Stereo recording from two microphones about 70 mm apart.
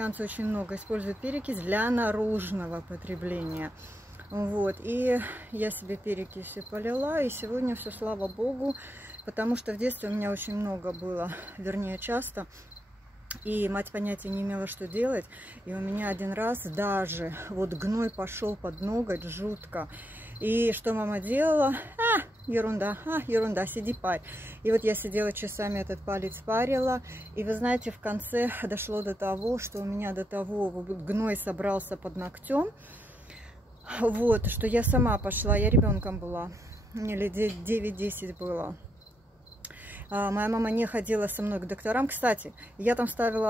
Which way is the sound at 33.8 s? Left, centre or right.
Centre.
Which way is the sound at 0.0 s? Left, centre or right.
Right.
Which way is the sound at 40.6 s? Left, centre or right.
Right.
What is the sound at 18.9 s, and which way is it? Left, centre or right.
Speech, right.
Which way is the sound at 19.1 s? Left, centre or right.
Right.